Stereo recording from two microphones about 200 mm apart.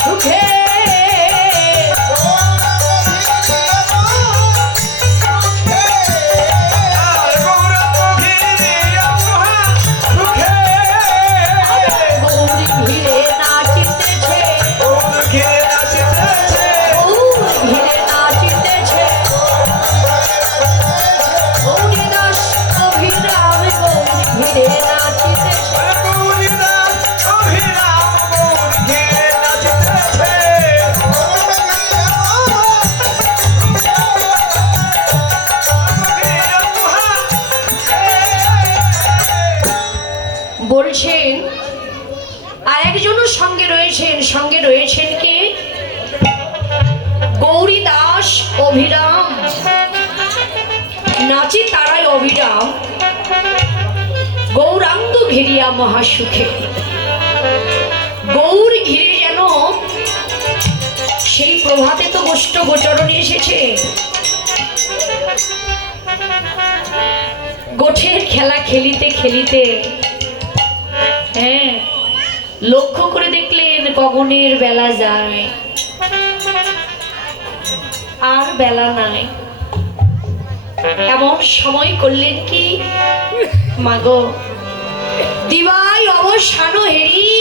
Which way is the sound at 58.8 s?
60° left (ahead or behind).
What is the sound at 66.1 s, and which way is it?
Music, 60° left (ahead or behind).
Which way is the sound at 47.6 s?
60° left (ahead or behind).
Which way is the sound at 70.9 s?
60° left (ahead or behind).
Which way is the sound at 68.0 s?
65° left (ahead or behind).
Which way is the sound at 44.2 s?
65° left (ahead or behind).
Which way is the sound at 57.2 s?
60° left (ahead or behind).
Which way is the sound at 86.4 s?
65° left (ahead or behind).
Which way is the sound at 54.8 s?
60° left (ahead or behind).